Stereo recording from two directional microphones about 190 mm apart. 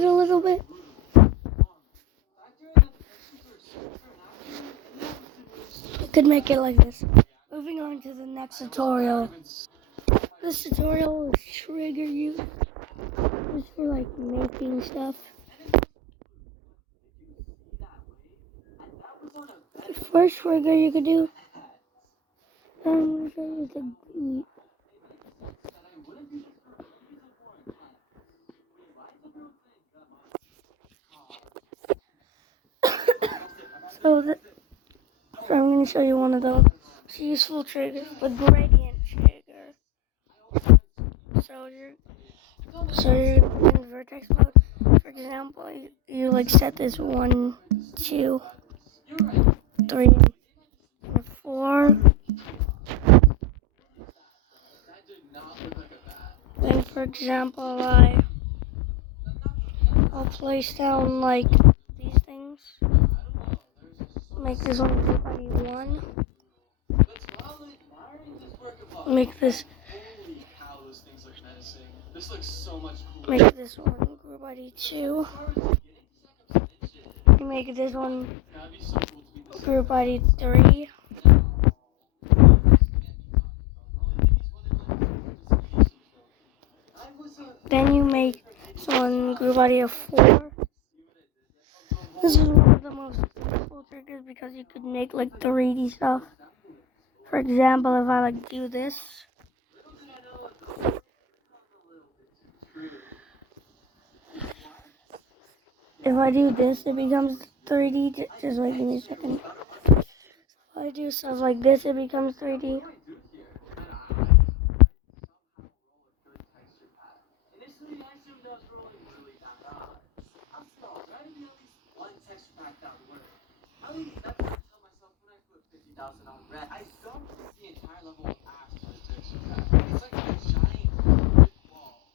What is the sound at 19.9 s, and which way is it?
Speech, 15° right (ahead or behind).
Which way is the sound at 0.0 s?
15° right (ahead or behind).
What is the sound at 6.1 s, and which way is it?
Speech, 25° right (ahead or behind).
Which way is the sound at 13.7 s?
10° right (ahead or behind).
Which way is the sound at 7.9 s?
25° right (ahead or behind).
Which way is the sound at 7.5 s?
5° right (ahead or behind).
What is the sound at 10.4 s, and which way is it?
Speech, 25° right (ahead or behind).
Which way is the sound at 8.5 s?
Centre (ahead or behind).